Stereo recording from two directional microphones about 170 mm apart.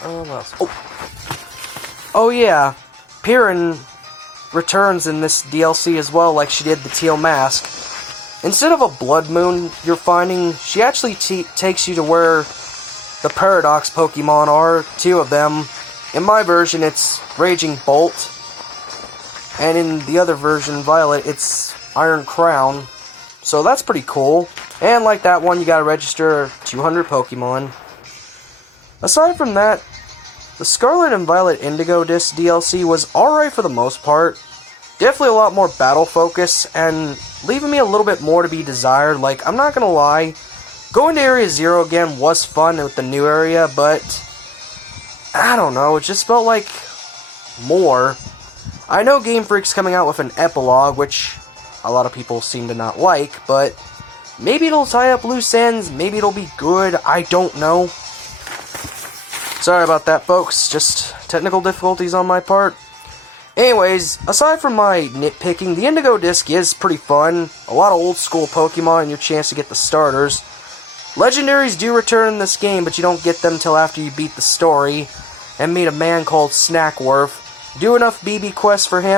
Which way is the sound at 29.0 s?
15° left (ahead or behind).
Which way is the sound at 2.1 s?
10° left (ahead or behind).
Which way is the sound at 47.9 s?
15° left (ahead or behind).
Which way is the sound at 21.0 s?
15° left (ahead or behind).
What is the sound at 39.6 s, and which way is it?
Speech, 15° left (ahead or behind).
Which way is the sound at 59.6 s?
5° left (ahead or behind).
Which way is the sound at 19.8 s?
10° left (ahead or behind).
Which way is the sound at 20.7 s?
25° left (ahead or behind).